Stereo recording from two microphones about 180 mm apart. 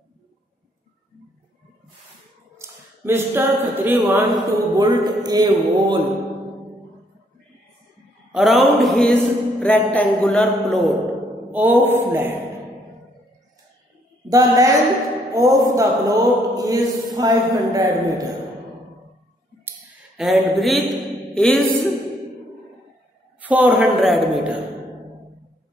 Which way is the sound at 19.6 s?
Centre (ahead or behind).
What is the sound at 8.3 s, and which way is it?
A man's voice, centre (ahead or behind).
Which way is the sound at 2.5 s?
15° right (ahead or behind).